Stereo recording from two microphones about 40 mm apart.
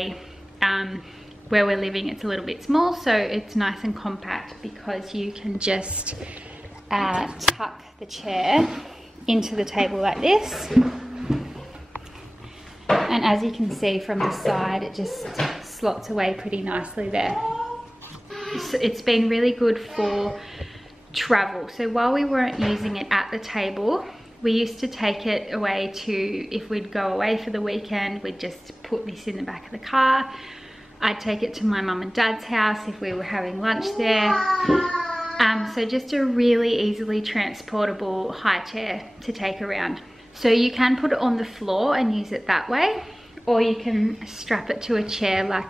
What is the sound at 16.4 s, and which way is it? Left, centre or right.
A woman's voice, right.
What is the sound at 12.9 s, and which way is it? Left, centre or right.
A woman's voice, centre.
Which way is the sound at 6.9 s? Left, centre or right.
Centre.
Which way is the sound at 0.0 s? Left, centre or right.
Centre.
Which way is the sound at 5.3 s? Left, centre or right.
Right.